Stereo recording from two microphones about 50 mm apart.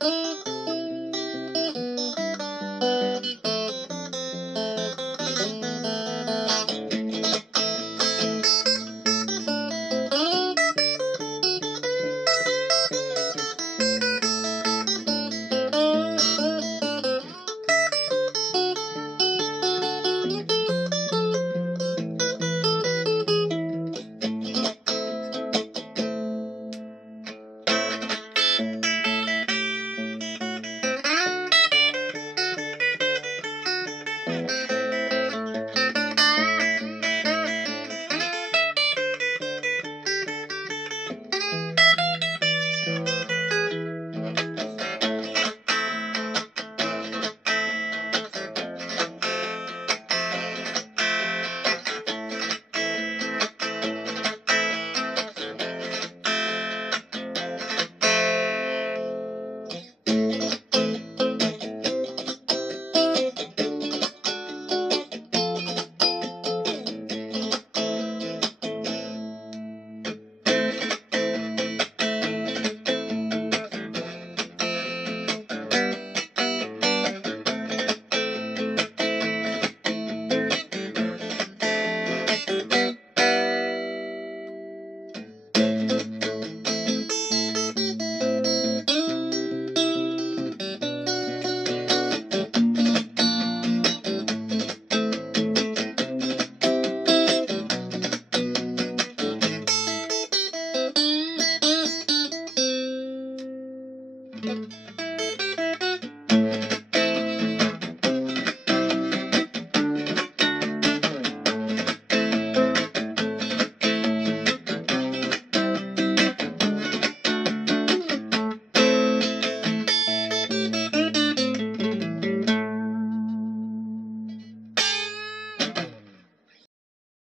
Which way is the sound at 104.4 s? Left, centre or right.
Centre.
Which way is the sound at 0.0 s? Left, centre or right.
Centre.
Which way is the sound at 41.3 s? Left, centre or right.
Centre.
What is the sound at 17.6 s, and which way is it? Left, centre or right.
Music, centre.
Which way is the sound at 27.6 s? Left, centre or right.
Centre.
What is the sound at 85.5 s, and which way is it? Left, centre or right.
Music, centre.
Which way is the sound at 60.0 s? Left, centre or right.
Centre.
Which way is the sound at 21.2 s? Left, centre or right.
Centre.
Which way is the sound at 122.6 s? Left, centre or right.
Centre.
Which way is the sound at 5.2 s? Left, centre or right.
Centre.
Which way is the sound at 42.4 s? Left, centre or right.
Centre.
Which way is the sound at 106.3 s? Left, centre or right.
Centre.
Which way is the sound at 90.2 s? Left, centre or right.
Centre.